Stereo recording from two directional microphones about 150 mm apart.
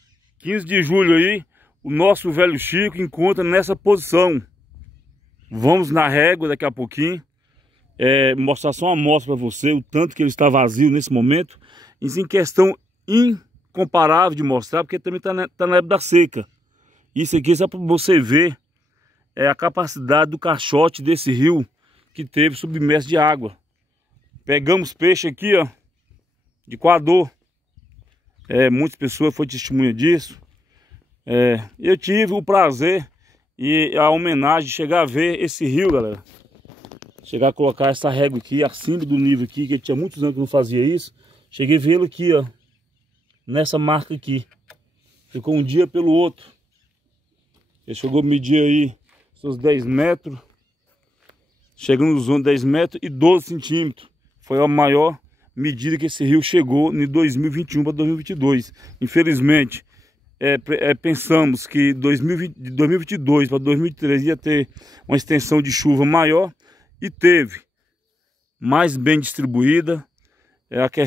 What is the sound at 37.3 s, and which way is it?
Speech, 50° right (ahead or behind).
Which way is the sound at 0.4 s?
10° right (ahead or behind).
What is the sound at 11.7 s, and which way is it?
Speech, 25° right (ahead or behind).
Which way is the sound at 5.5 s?
25° right (ahead or behind).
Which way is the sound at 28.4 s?
20° right (ahead or behind).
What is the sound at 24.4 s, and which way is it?
Speech, 25° right (ahead or behind).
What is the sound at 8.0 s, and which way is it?
Speech, 35° right (ahead or behind).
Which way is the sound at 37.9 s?
35° right (ahead or behind).